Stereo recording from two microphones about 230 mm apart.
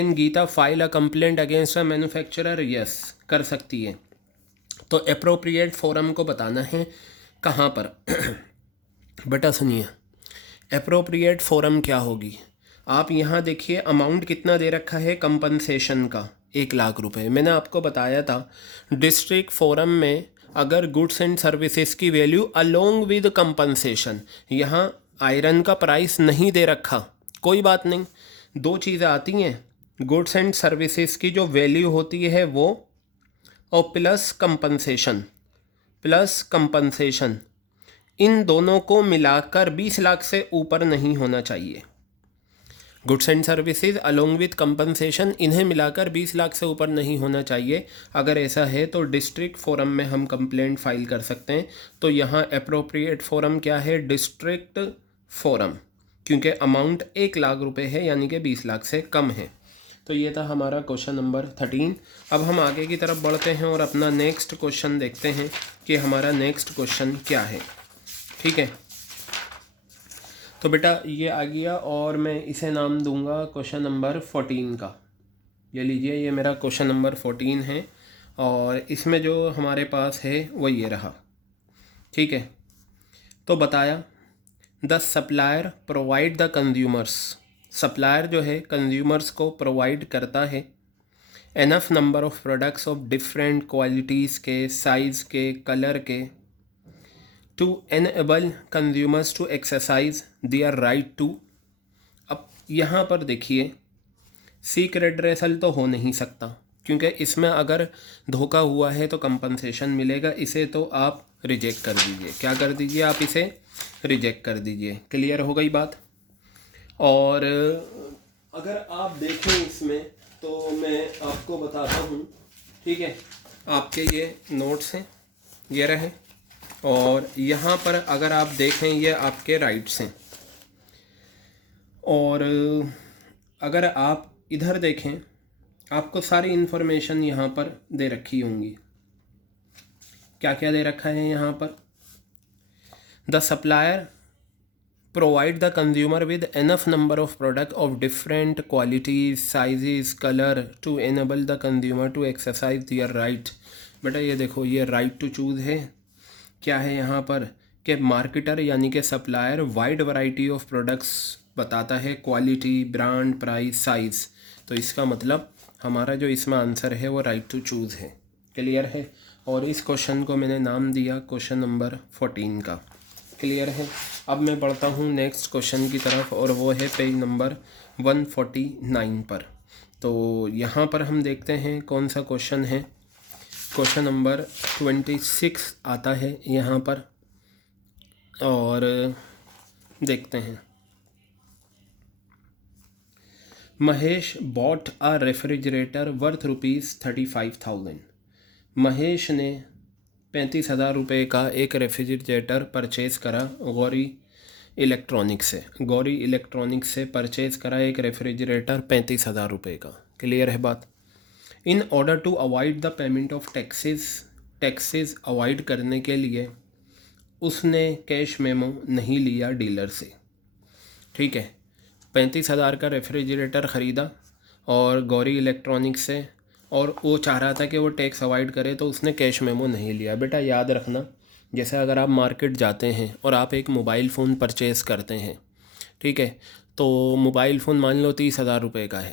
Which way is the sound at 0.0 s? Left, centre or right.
Left.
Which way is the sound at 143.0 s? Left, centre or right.
Left.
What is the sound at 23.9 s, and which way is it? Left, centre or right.
Speech, left.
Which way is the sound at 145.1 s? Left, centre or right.
Left.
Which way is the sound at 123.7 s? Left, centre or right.
Left.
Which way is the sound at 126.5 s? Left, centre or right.
Left.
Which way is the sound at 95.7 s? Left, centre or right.
Left.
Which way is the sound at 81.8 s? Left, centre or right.
Left.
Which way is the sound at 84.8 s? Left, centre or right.
Left.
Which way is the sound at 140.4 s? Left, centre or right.
Left.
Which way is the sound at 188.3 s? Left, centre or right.
Left.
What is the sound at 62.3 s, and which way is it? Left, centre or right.
Speech, left.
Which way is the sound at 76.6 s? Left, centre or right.
Left.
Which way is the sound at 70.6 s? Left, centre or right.
Left.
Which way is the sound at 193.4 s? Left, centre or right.
Left.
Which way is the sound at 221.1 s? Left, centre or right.
Left.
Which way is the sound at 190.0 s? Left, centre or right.
Left.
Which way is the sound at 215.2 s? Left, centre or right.
Left.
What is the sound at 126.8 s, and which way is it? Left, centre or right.
Speech, left.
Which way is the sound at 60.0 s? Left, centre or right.
Left.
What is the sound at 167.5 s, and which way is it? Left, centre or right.
Speech, left.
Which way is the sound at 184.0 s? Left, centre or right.
Left.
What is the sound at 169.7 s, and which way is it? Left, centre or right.
Speech, left.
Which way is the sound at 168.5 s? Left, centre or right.
Left.